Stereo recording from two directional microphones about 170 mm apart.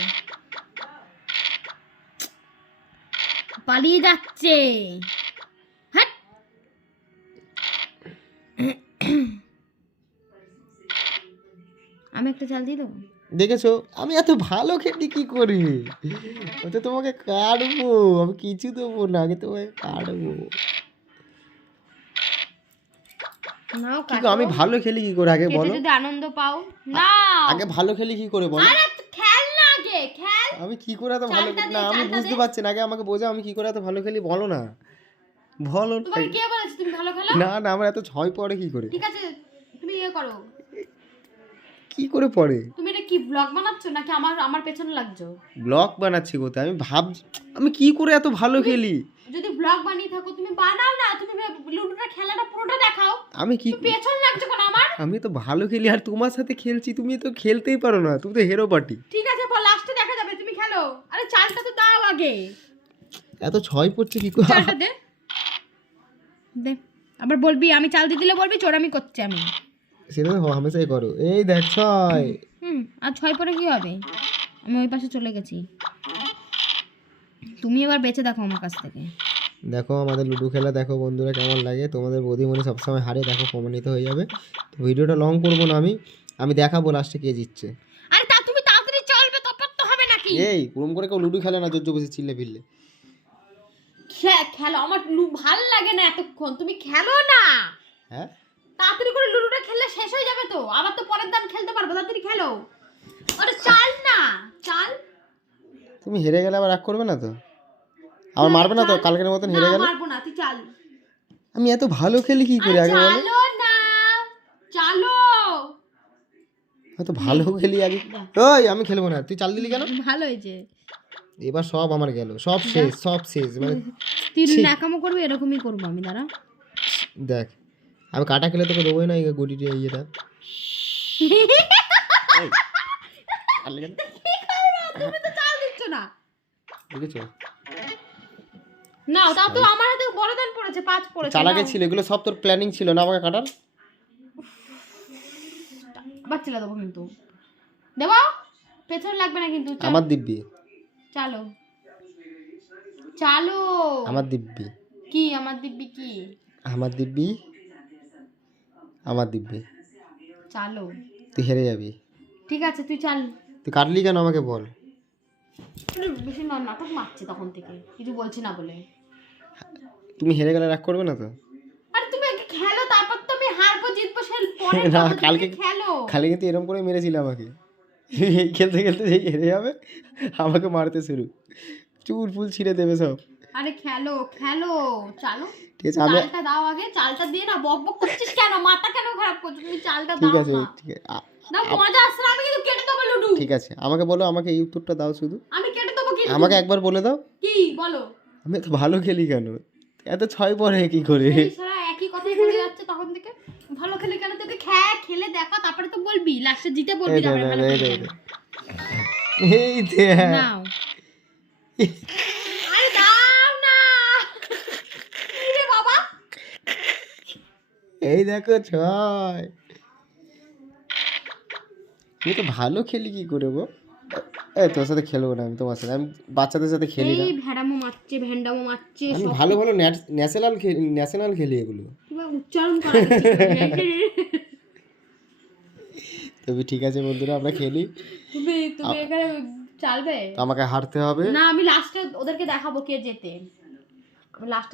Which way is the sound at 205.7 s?
75° left (ahead or behind).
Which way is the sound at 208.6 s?
85° left.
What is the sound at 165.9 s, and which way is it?
A woman's voice, 10° left (ahead or behind).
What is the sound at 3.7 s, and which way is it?
A child's voice, 85° left.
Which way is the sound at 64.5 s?
75° left (ahead or behind).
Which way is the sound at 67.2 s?
85° left.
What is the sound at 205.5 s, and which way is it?
A woman's voice, 35° left (ahead or behind).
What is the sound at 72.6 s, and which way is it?
Speech, 70° left (ahead or behind).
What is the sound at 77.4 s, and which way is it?
Speech, 70° left (ahead or behind).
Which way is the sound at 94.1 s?
25° left (ahead or behind).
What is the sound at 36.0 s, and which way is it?
A woman's voice, 25° left (ahead or behind).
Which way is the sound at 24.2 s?
5° left (ahead or behind).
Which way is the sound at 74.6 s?
75° left (ahead or behind).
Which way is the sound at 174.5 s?
10° left (ahead or behind).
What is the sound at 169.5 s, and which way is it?
A woman's voice, 5° left (ahead or behind).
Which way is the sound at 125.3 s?
30° left (ahead or behind).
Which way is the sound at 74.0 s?
40° left (ahead or behind).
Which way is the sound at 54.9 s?
10° left (ahead or behind).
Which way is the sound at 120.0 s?
80° left.